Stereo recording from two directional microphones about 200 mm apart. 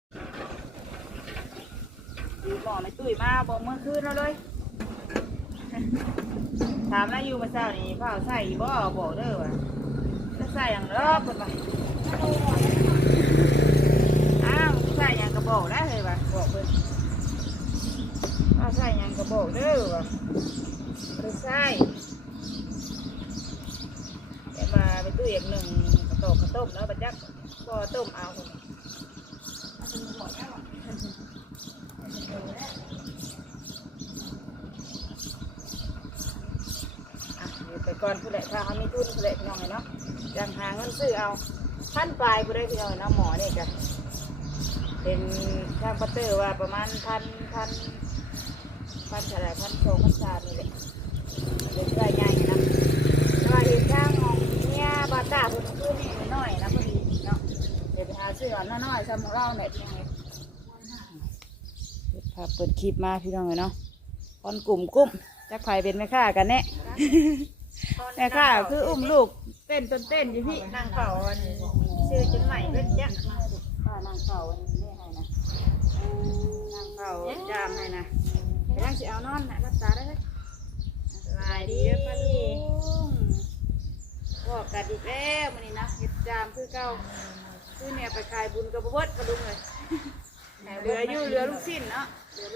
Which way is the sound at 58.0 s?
15° left (ahead or behind).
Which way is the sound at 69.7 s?
55° left (ahead or behind).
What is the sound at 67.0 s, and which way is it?
Speech, 10° right (ahead or behind).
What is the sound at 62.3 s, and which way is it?
Speech, 5° right (ahead or behind).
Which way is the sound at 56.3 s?
5° left (ahead or behind).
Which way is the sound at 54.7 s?
10° left (ahead or behind).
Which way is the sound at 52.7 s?
55° left (ahead or behind).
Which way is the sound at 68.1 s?
5° left (ahead or behind).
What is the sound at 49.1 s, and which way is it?
Speech, 10° left (ahead or behind).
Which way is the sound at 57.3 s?
10° left (ahead or behind).